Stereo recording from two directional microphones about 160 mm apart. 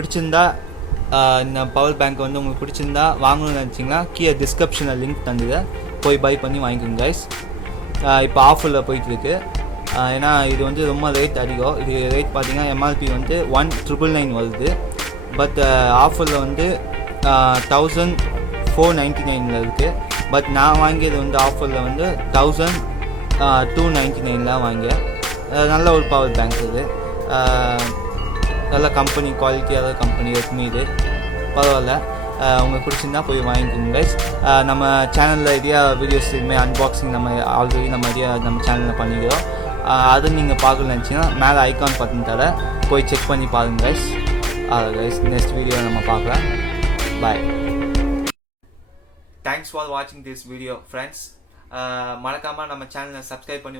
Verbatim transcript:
பிடிச்சிருந்தா இந்த power bank வந்து உங்களுக்கு பிடிச்சிருந்தா வாங்கணும்னு நினச்சிங்கன்னா கீழே டிஸ்கிரிப்ஷனில் லிங்க் தந்துது, போய் பை பண்ணி வாங்கிக்கோங்க கைஸ். இப்போ ஆஃபரில் போயிட்டுருக்கு. ஏன்னா இது வந்து ரொம்ப ரேட் அதிகம். இது ரேட் பார்த்தீங்கன்னா எம்ஆர்பி வந்து ஒன் ட்ரிபிள் நைன் வருது. பட் ஆஃபரில் வந்து தௌசண்ட் ஃபோர் நைன்ட்டி நைனில் இருக்குது. பட் நான் வாங்கியது வந்து ஆஃபரில் வந்து தௌசண்ட் டூ நைன்ட்டி நைனில் வாங்கியேன். நல்ல ஒரு பவர் பேங்க் இது, நல்ல கம்பெனி, குவாலிட்டியான கம்பெனி ரெட்மி. இது பரவாயில்ல, உங்களுக்கு பிடிச்சிருந்தா போய் வாங்கிக்கோங்க கைஸ். நம்ம சேனலில் நிறையா வீடியோஸ் இதுமாதிரி அன்பாக்சிங் நம்ம ஆல்ரெடி நம்ம நிறையா நம்ம சேனலில் பண்ணிக்கிறோம். அது நீங்கள் பார்க்கணும்னு நினச்சிங்கன்னா மேலே ஐக்கான் பட்டன் தர போய் செக் பண்ணி பாருங்கள் கைஸ். அது கைஸ் நெக்ஸ்ட் வீடியோ நம்ம பார்க்கலாம். பாய். தேங்க்ஸ் ஃபார் வாட்சிங் திஸ் வீடியோ ஃப்ரெண்ட்ஸ். மறக்காமல் நம்ம சேனலை சப்ஸ்கிரைப் பண்ணி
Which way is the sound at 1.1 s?
45° right (ahead or behind).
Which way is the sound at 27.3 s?
30° right (ahead or behind).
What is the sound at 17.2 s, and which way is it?
Speech, 35° right (ahead or behind).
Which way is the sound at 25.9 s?
30° right (ahead or behind).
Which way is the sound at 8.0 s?
35° right (ahead or behind).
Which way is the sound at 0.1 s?
30° right (ahead or behind).